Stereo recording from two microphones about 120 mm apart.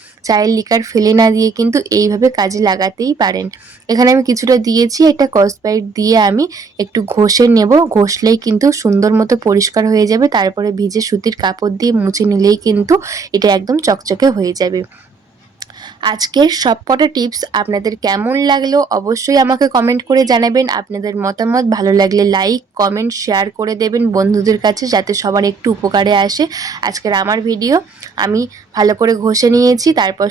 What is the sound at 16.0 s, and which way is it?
Speech, 35° right (ahead or behind).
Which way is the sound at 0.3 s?
30° right (ahead or behind).